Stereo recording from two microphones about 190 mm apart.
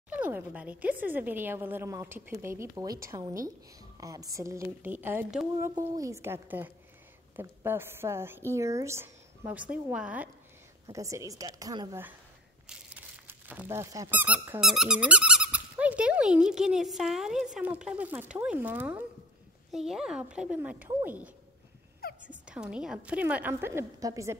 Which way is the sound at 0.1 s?
10° right (ahead or behind).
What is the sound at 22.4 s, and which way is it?
A woman's voice, 5° right (ahead or behind).